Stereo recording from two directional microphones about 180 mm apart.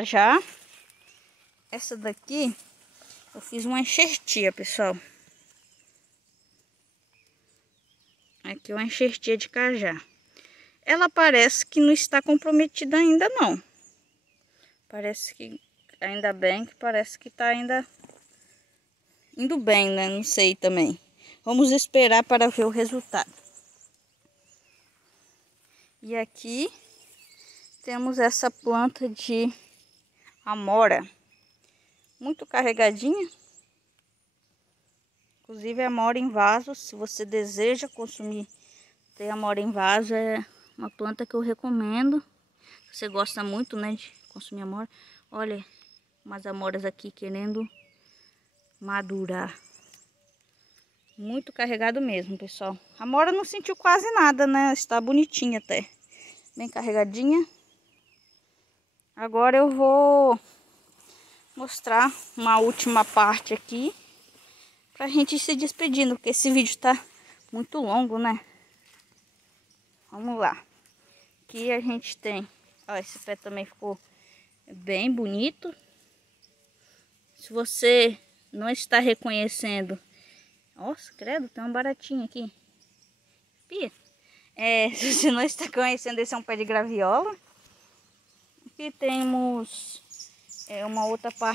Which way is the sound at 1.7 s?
25° left (ahead or behind).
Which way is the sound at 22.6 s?
Centre (ahead or behind).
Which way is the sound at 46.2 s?
5° right (ahead or behind).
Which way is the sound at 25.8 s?
Centre (ahead or behind).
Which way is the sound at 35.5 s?
5° right (ahead or behind).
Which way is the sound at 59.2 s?
10° left (ahead or behind).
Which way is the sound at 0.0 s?
Centre (ahead or behind).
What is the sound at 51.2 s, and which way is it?
Speech, centre (ahead or behind).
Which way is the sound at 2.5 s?
Centre (ahead or behind).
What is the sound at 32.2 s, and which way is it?
Speech, centre (ahead or behind).